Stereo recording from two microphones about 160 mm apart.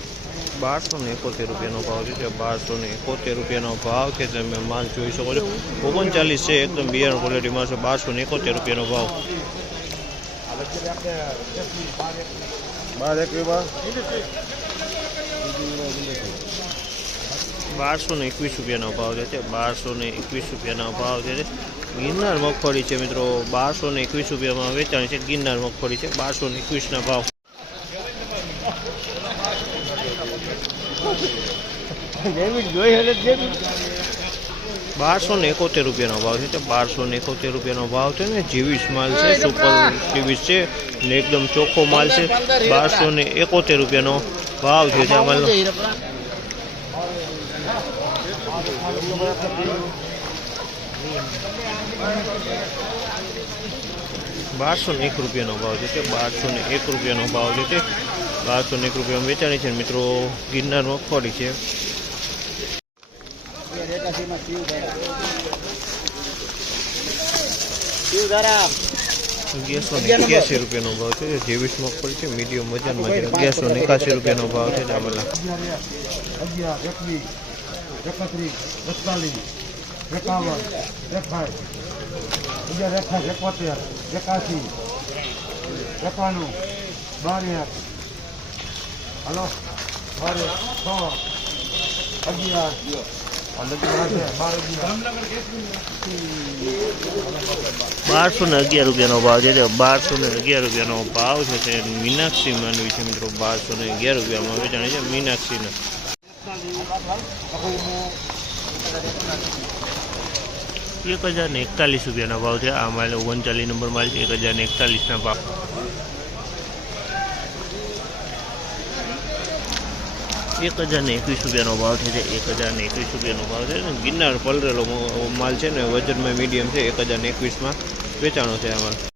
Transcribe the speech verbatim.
બારસો ને એકોતેર રૂપિયાનો ભાવ છે બારસો ને એકોતેર રૂપિયાનો ભાવ કે તમે માલ જોઈ શકો છો ઓગણચાલીસ છે એકદમ બિયારણ ક્વોલિટીમાં છે બારસો ને એકોતેર રૂપિયાનો ભાવ બારસો ને એકવીસ રૂપિયાનો ભાવ છે બારસો ને એકવીસ રૂપિયાનો ભાવ છે ગિરનાર મગફળી છે મિત્રો બારસો ને એકવીસ રૂપિયામાં વેચાણ છે ગિરનાર મગફળી છે બારસો ને એકવીસના ભાવ બારસો ને એકોતેર રૂપિયાનો ભાવ છે બારસો ને એકોતેર રૂપિયાનો ભાવ છે ને જીવીસ માલ છે સુપર જીવીસ છે ને એકદમ ચોખ્ખો માલ છે બારસો ને એકોતેર રૂપિયાનો ભાવ છે આ માલનો બારસો ને એક રૂપિયાનો ભાવ છે બારસો ને એક રૂપિયાનો ભાવ છે બારસો ને એક રૂપિયામાં વેચાણી છે મિત્રો ગિરનાર મગફળી છે અગિયારસો ને એક્યાસી રૂપિયાનો ભાવ છે જેવીસ મગફળી છે મીડિયમ વજનમાં છે અગિયારસો ને એકાસી રૂપિયાનો ભાવ છે ચાવલા હલો બારે છ અગિયાર બારસો ને અગિયાર રૂપિયાનો ભાવ છે બારસો ને અગિયાર રૂપિયાનો ભાવ છે તે મીનાક્ષી માંડવી છે મિત્રો બારસો ને અગિયાર રૂપિયામાં વેચાણી છે મીનાક્ષીના એક હજાર ને એકતાલીસ રૂપિયાનો ભાવ છે આ માલ ઓગણચાલીસ નંબર માલ છે એક હજાર ને એકતાલીસના ભાવ એક હજાર ને એકવીસ રૂપિયાનો ભાવ છે એક હજાર ને એકવીસ રૂપિયાનો ભાવ છે ને ગિરનાર પલરેલો માલ છે ને વજનમાં મીડિયમ છે એક હજાર ને એકવીસમાં વેચાણો છે આ માલ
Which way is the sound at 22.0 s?
Centre (ahead or behind).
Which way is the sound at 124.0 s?
Centre (ahead or behind).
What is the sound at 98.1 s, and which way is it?
Speech, 5° right (ahead or behind).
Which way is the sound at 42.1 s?
90° right.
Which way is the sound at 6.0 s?
Centre (ahead or behind).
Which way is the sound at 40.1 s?
Centre (ahead or behind).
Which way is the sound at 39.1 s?
30° right (ahead or behind).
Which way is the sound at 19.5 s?
Centre (ahead or behind).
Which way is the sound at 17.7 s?
Centre (ahead or behind).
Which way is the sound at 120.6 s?
Centre (ahead or behind).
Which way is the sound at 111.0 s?
5° left (ahead or behind).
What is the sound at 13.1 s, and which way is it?
Speech, 5° right (ahead or behind).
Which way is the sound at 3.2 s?
Centre (ahead or behind).